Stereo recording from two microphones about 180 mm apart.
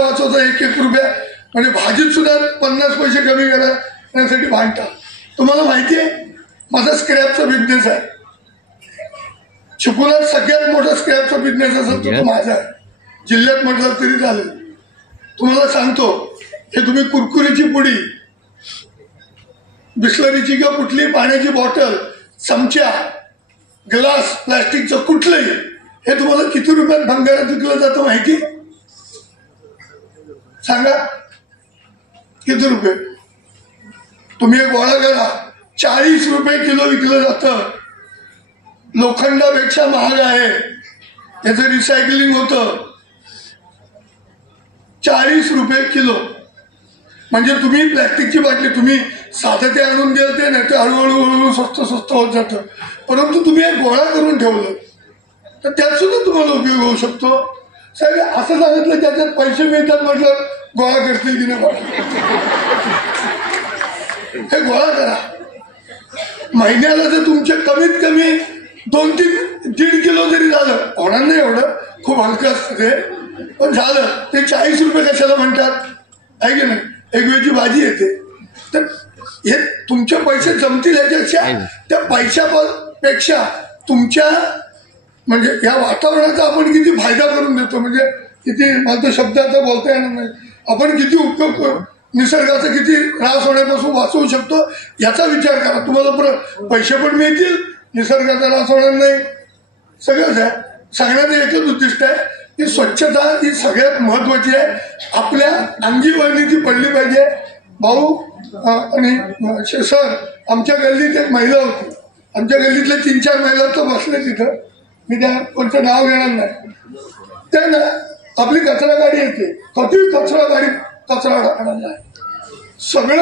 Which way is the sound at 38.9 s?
60° right (ahead or behind).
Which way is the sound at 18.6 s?
25° right (ahead or behind).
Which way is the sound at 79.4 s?
60° right (ahead or behind).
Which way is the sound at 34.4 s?
60° right (ahead or behind).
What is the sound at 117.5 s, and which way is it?
A man's voice, 60° right (ahead or behind).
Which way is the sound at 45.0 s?
60° right (ahead or behind).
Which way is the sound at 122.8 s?
60° right (ahead or behind).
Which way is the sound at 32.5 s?
60° right (ahead or behind).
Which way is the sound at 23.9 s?
60° right (ahead or behind).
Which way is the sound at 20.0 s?
60° right (ahead or behind).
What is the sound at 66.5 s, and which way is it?
A man's voice, 60° right (ahead or behind).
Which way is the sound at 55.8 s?
60° right (ahead or behind).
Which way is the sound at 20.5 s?
60° right (ahead or behind).